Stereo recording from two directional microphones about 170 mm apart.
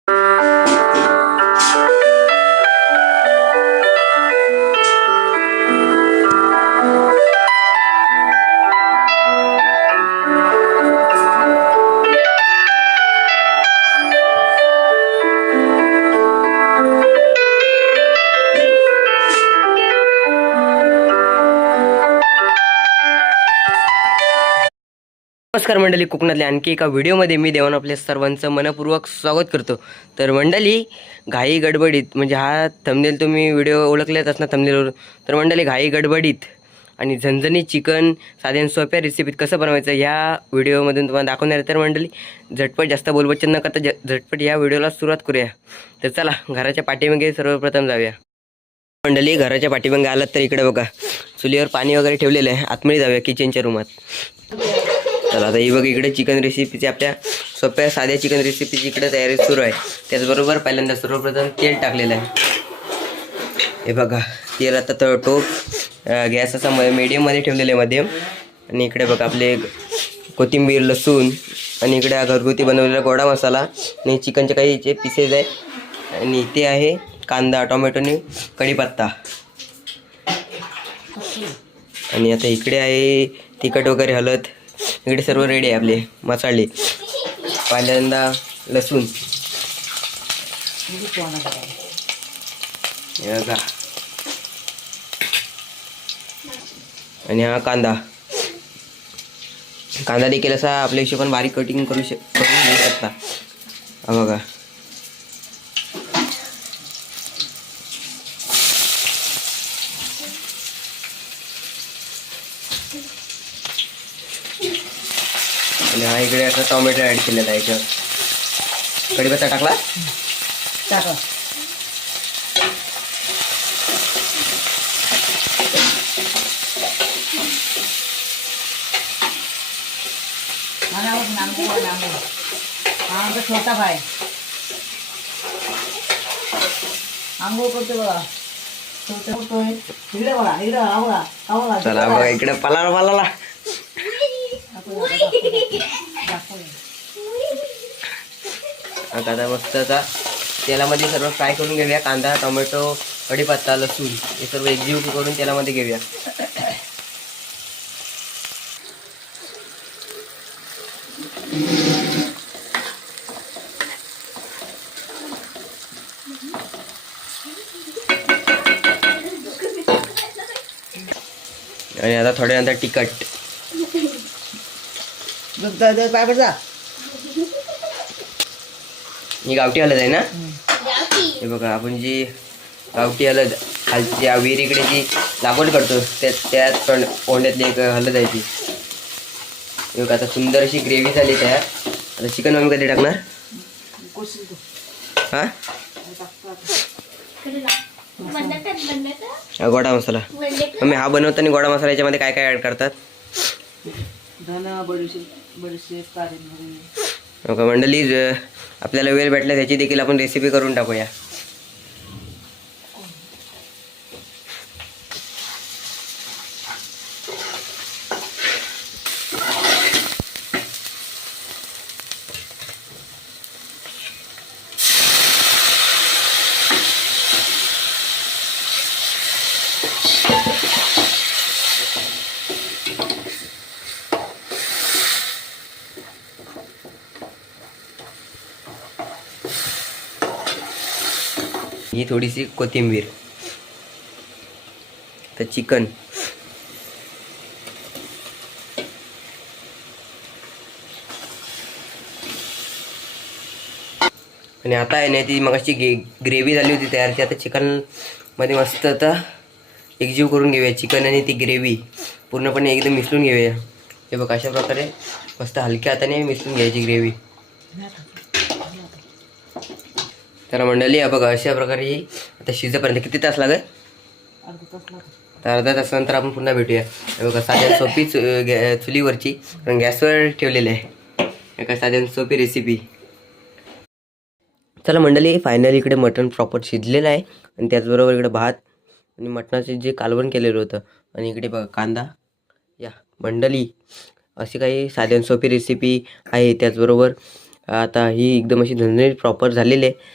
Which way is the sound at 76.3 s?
Centre (ahead or behind).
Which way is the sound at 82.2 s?
Centre (ahead or behind).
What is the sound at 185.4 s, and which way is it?
Speech, centre (ahead or behind).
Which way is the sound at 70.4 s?
10° right (ahead or behind).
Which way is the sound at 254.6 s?
10° right (ahead or behind).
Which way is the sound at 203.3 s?
25° right (ahead or behind).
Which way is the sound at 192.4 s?
10° left (ahead or behind).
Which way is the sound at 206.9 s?
5° right (ahead or behind).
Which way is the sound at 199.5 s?
Centre (ahead or behind).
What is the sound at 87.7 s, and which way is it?
Speech, 15° left (ahead or behind).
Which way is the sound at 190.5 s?
10° left (ahead or behind).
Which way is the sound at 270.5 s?
5° right (ahead or behind).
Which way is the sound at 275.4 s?
5° right (ahead or behind).